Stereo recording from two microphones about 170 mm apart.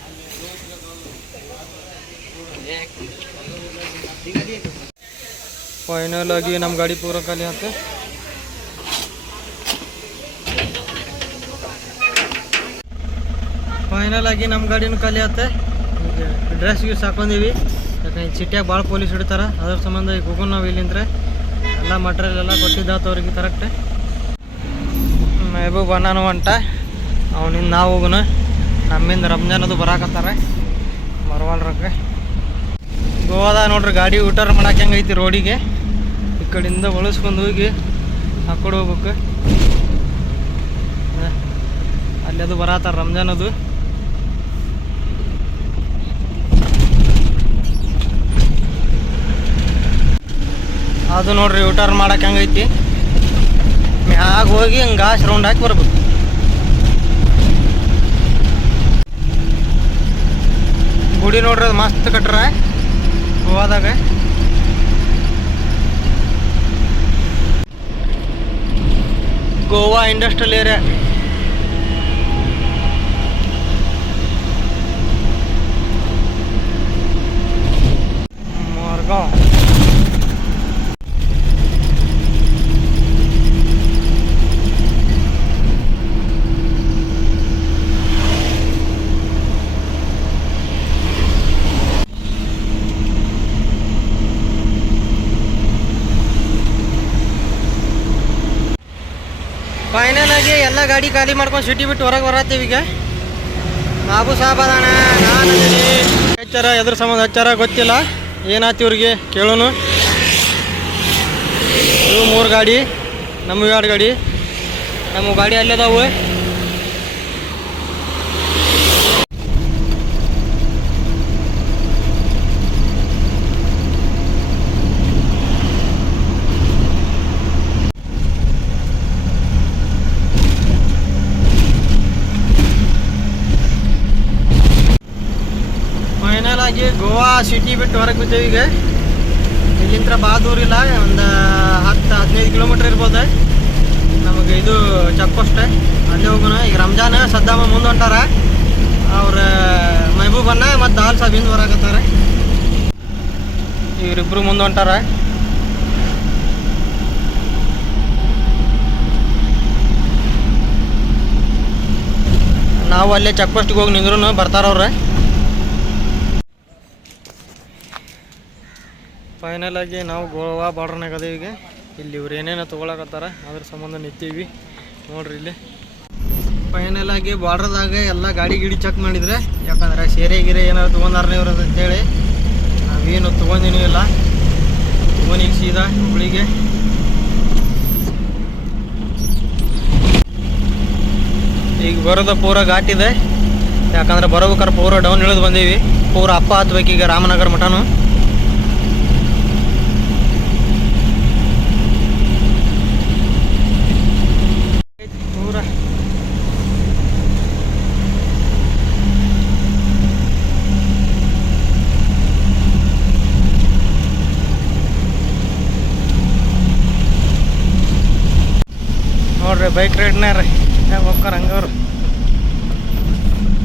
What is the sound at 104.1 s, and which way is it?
Speech, centre (ahead or behind).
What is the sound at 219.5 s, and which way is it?
Speech, 5° right (ahead or behind).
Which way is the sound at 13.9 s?
Centre (ahead or behind).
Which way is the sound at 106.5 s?
Centre (ahead or behind).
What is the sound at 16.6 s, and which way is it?
Speech, centre (ahead or behind).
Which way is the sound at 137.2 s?
Centre (ahead or behind).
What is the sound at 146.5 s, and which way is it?
Speech, 5° right (ahead or behind).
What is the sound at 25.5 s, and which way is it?
Speech, centre (ahead or behind).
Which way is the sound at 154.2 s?
5° left (ahead or behind).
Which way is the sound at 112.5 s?
5° right (ahead or behind).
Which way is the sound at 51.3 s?
Centre (ahead or behind).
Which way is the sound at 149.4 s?
5° right (ahead or behind).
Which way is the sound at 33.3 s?
Centre (ahead or behind).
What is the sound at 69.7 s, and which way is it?
Speech, centre (ahead or behind).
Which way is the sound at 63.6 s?
15° left (ahead or behind).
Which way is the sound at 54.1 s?
5° left (ahead or behind).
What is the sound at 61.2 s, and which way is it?
Speech, 10° left (ahead or behind).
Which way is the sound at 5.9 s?
5° right (ahead or behind).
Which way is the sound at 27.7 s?
Centre (ahead or behind).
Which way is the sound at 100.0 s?
Centre (ahead or behind).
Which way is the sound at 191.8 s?
5° left (ahead or behind).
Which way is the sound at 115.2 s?
5° right (ahead or behind).